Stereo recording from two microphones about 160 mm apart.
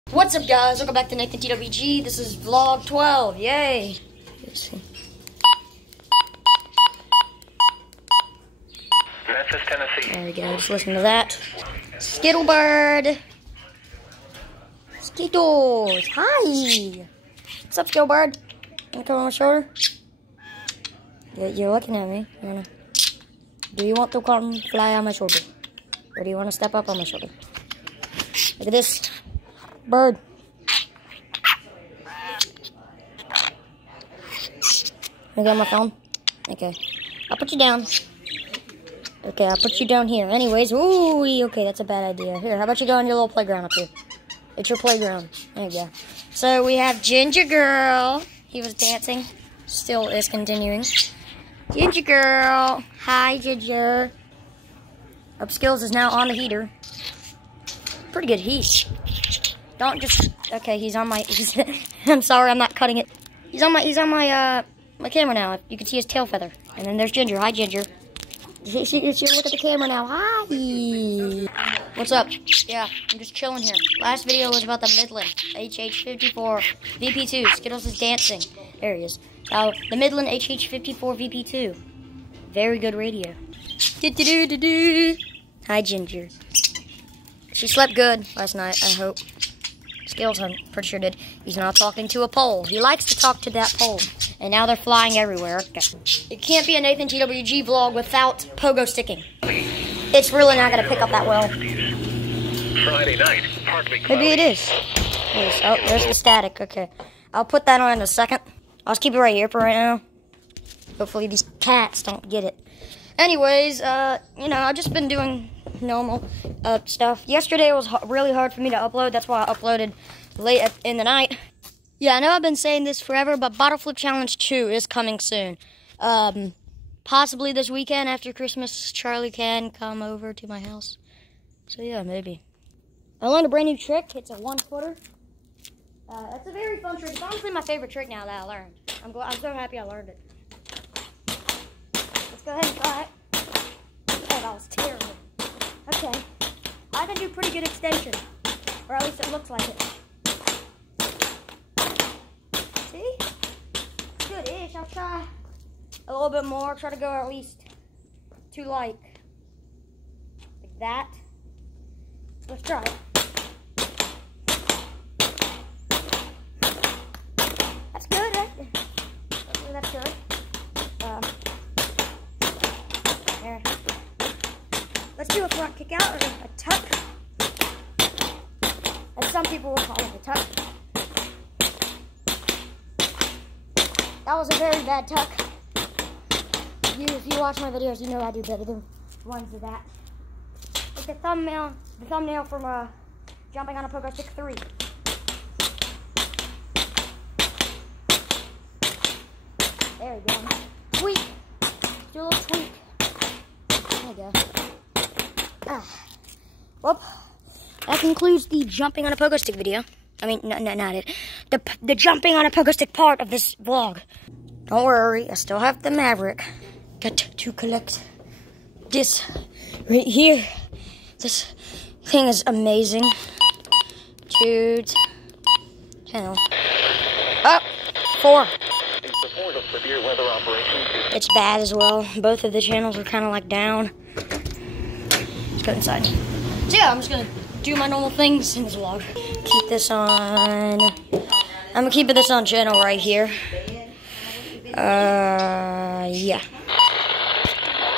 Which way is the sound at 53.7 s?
35° right (ahead or behind).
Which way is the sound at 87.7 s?
Centre (ahead or behind).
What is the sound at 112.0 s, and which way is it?
A woman's voice, 5° left (ahead or behind).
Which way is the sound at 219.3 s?
25° left (ahead or behind).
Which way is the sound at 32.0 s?
5° right (ahead or behind).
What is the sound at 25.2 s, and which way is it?
Typing, 10° right (ahead or behind).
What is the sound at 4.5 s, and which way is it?
Speech, 25° left (ahead or behind).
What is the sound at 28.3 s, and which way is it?
Speech, 50° right (ahead or behind).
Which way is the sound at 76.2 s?
20° right (ahead or behind).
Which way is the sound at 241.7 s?
Centre (ahead or behind).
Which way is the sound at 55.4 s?
15° right (ahead or behind).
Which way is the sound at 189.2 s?
10° right (ahead or behind).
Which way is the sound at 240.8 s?
35° left (ahead or behind).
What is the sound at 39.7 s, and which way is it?
A woman's voice, 35° right (ahead or behind).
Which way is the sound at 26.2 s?
30° right (ahead or behind).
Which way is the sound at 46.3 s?
Centre (ahead or behind).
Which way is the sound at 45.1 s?
25° right (ahead or behind).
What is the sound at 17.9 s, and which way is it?
Speech, 25° right (ahead or behind).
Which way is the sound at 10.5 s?
10° left (ahead or behind).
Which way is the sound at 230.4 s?
15° left (ahead or behind).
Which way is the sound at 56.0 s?
Centre (ahead or behind).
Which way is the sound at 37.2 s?
35° right (ahead or behind).